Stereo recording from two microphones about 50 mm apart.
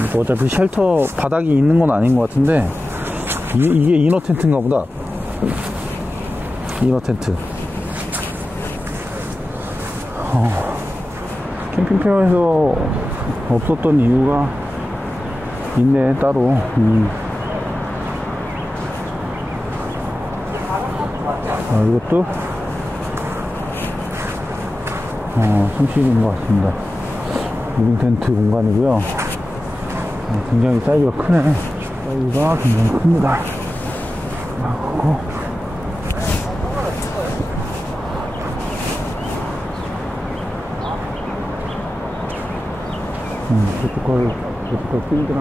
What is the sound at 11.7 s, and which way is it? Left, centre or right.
Speech, right.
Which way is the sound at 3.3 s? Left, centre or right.
Right.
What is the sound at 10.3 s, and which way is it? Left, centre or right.
Speech, right.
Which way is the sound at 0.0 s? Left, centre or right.
Right.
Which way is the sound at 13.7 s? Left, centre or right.
Right.